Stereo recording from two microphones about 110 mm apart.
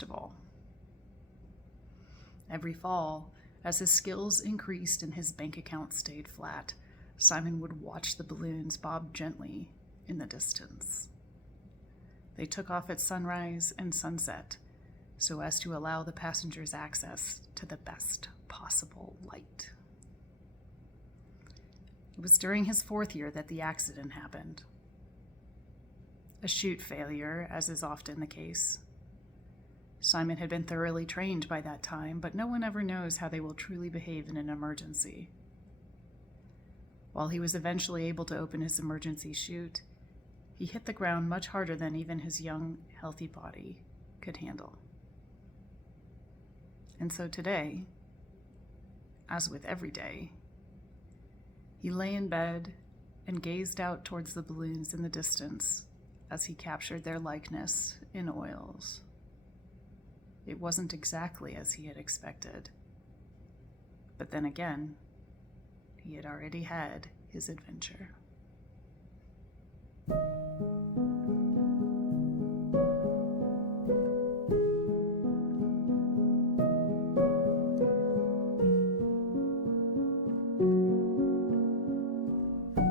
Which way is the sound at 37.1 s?
10° left (ahead or behind).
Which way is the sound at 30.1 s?
10° left (ahead or behind).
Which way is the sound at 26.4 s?
10° left (ahead or behind).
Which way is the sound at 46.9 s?
10° left (ahead or behind).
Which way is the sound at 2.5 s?
10° left (ahead or behind).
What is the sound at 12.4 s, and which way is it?
Speech, 15° left (ahead or behind).